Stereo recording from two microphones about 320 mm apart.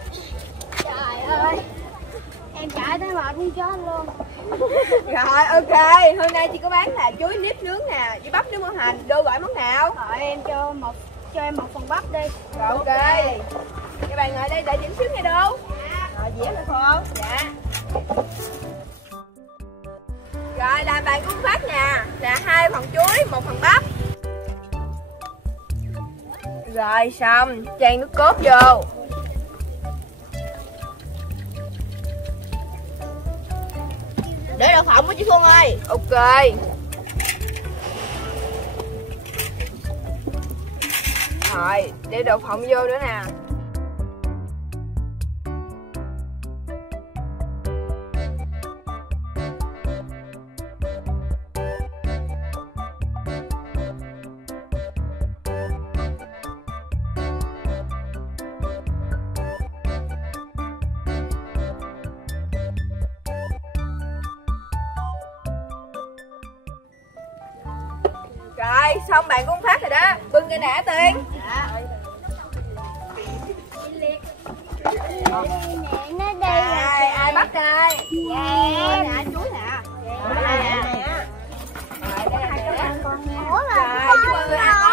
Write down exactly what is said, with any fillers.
Trời ơi, em chạy tới mệt muốn chết luôn. Rồi ok, hôm nay chị có bán là chuối nếp nướng nè, với bắp nướng mỡ hành. Đô gọi món nào? Rồi em cho một cho em một phần bắp đi. Rồi ok. Các bạn ngồi đây đợi điểm xíu nha Đô. Dạ. Rồi dĩa được không? Dạ. Rồi làm bài của Phát nè, là hai phần chuối, một phần bắp. Rồi xong, chan nước cốt vô. Để đậu phộng của chị Phương ơi. Ok. Rồi, để đậu phộng vô nữa nè. Rồi, xong bạn cũng Phát rồi đó. Bưng cái nè Tiên. Dạ. Nó đây là ai bắt đây? Dạ. Nè, chuối nè. Dạ. Nè. Rồi, đây là con. Ủa rồi.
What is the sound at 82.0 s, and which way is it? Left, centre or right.
Music, centre.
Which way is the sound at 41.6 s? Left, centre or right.
Centre.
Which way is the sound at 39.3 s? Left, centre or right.
Left.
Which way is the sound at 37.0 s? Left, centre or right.
Left.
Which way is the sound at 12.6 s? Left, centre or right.
Centre.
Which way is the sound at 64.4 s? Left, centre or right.
Centre.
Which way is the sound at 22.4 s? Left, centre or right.
Centre.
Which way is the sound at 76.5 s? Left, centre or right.
Centre.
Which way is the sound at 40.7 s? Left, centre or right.
Centre.